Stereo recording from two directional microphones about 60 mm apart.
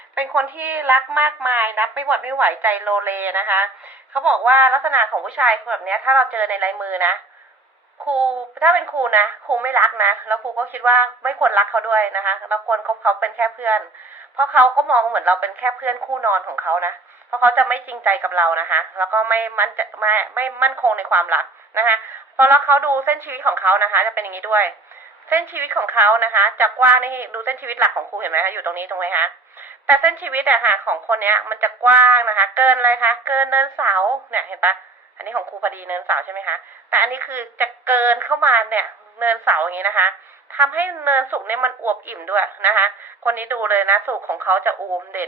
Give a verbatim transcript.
เป็นคนที่รักมากมายนับไม่หมดไม่ไหวใจโลเลนะคะเขาบอกว่าลักษณะของผู้ชายแบบนี้ถ้าเราเจอในลายมือนะครูถ้าเป็นครูนะครูไม่รักนะแล้วครูก็คิดว่าไม่ควรรักเขาด้วยนะคะเราควรคบเขาเป็นแค่เพื่อนเพราะเขาก็มองเหมือนเราเป็นแค่เพื่อนคู่นอนของเขานะเพราะเขาจะไม่จริงใจกับเรานะคะแล้วก็ไม่มั่นจะไม่ไม่มั่นคงในความรักนะคะพอแล้วเขาดูเส้นชีวิตของเขานะคะจะเป็นอย่างนี้ด้วยเส้นชีวิตของเขานะคะจากกว้างนี่ดูเส้นชีวิตหลักของครูเห็นไหมคะอยู่ตรงนี้ตรงไหนคะแต่เส้นชีวิตอะค่ะของคนเนี้ยมันจะกว้างนะคะเกินเลยค่ะเกินเนินเสาเนี่ยเห็นปะอันนี้ของครูพอดีเนินเสาใช่ไหมคะแต่อันนี้คือจะเกินเข้ามาเนี่ยเนินเสาอย่างนี้นะคะทำให้เนินสุกเนี่ยมันอวบอิ่มด้วยนะคะคนนี้ดูเลยนะสุกของเขาจะอูมเด่น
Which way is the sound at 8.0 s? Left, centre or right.
Centre.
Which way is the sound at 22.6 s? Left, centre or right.
Right.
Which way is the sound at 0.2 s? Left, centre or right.
Right.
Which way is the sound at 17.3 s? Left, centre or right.
Right.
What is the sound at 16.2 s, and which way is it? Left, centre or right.
Speech, right.